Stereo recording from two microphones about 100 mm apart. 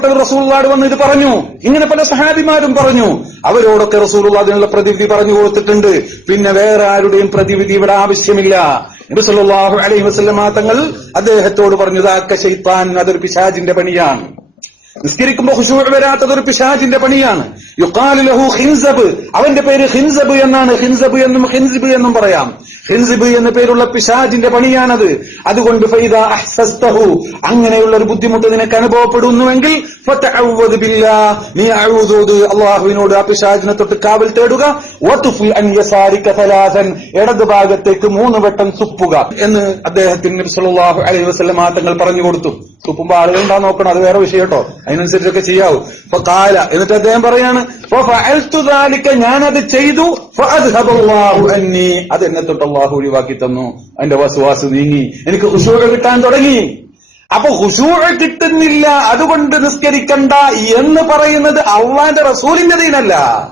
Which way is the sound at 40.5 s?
20° right (ahead or behind).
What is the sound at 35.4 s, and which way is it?
A man's voice, 30° right (ahead or behind).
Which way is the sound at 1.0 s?
20° right (ahead or behind).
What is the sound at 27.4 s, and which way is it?
A man's voice, 30° right (ahead or behind).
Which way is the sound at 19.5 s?
20° right (ahead or behind).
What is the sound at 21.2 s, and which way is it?
A man's voice, 20° right (ahead or behind).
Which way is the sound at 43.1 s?
Centre (ahead or behind).